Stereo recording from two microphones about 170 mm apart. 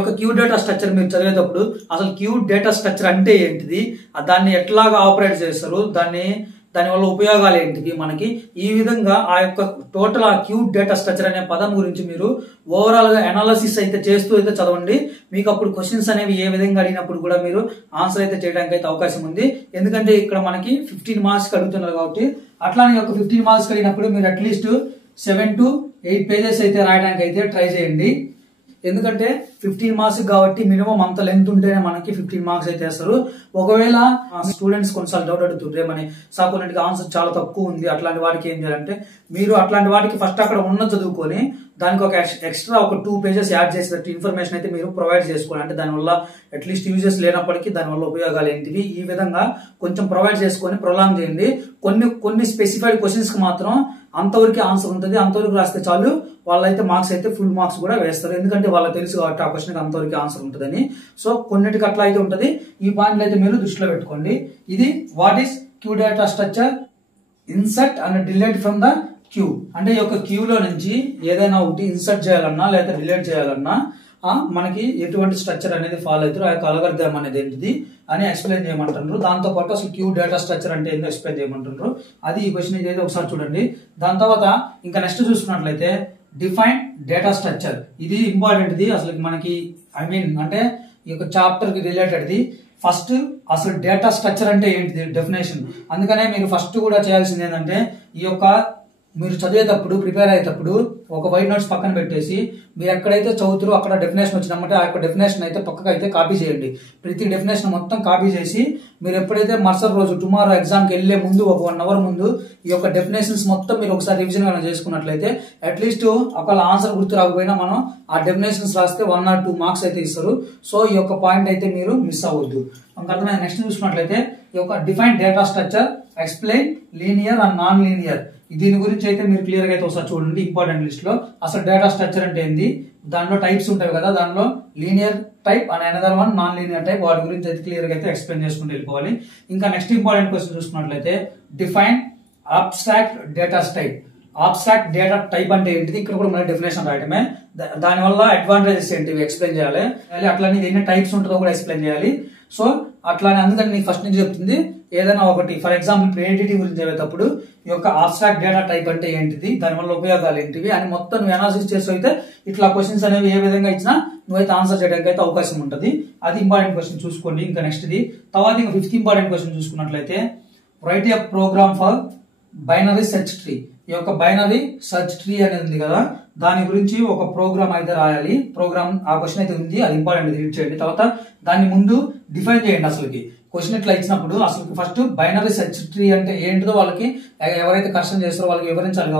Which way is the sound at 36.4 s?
15° right (ahead or behind).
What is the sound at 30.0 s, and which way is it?
Speech, 20° right (ahead or behind).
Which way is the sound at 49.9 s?
15° right (ahead or behind).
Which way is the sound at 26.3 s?
25° right (ahead or behind).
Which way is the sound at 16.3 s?
10° right (ahead or behind).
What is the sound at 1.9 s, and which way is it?
Speech, 10° right (ahead or behind).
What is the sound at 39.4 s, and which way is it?
Speech, 15° right (ahead or behind).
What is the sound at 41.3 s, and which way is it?
Speech, 15° right (ahead or behind).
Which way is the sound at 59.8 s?
20° right (ahead or behind).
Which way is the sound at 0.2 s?
10° right (ahead or behind).